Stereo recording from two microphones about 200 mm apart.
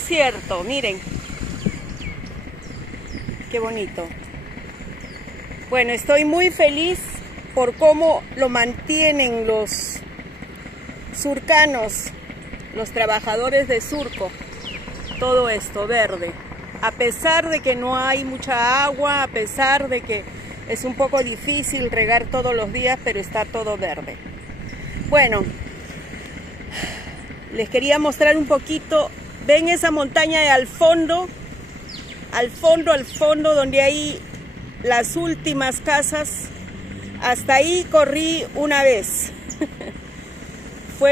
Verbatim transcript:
Cierto, miren. Qué bonito. Bueno, estoy muy feliz por cómo lo mantienen los surcanos, los trabajadores de Surco. Todo esto verde. A pesar de que no hay mucha agua, a pesar de que es un poco difícil regar todos los días, pero está todo verde. Bueno, les quería mostrar un poquito. ¿Ven esa montaña de al fondo? Al fondo, al fondo, donde hay las últimas casas. Hasta ahí corrí una vez.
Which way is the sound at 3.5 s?
15° right (ahead or behind).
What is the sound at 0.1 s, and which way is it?
Speech, 5° right (ahead or behind).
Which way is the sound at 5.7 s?
10° right (ahead or behind).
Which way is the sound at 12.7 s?
15° right (ahead or behind).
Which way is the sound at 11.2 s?
10° right (ahead or behind).